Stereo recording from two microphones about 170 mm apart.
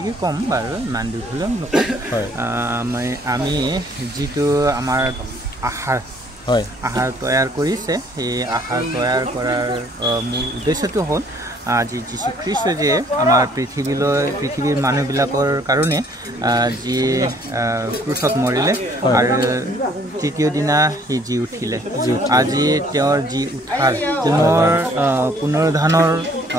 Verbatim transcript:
কি কম বাৰু ইমান দুখলে হয় মই আমি যেটো আমাৰ আহাৰ হয় আহাৰ তৈয়াৰ কৰিছে এই আহাৰ তৈয়াৰ কৰাৰ মূল উদ্দেশ্যটো হ'ল আজি যীশু খ্ৰীষ্ট যে আমাৰ পৃথিৱীলৈ পৃথিৱীৰ মানুহবিলাকৰ কাৰণে যি ক্ৰুচত মৰিলে আৰু তৃতীয় দিনা হি জি উঠিলে আজি তেওঁৰ যি উঠাৰ পুনৰ পুনৰুদ্ধানৰ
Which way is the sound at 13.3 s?
20° right (ahead or behind).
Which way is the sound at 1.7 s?
5° right (ahead or behind).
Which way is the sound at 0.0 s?
20° right (ahead or behind).